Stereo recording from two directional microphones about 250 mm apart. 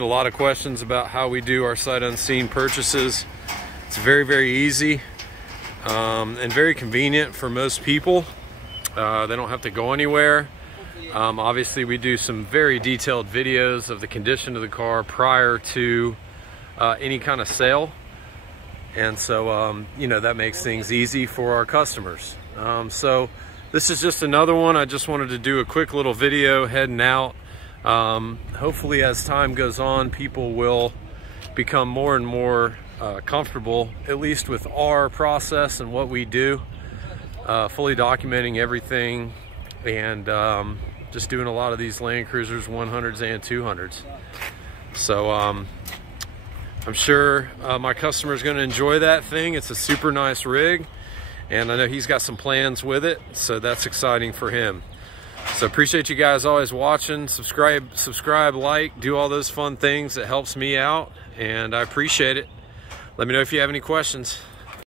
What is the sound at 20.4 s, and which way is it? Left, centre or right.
Speech, centre.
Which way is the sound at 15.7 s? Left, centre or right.
Centre.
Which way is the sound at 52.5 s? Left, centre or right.
Centre.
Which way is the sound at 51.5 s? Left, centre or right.
Right.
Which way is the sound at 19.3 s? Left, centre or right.
Right.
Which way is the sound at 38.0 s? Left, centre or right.
Right.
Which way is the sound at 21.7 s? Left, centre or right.
Centre.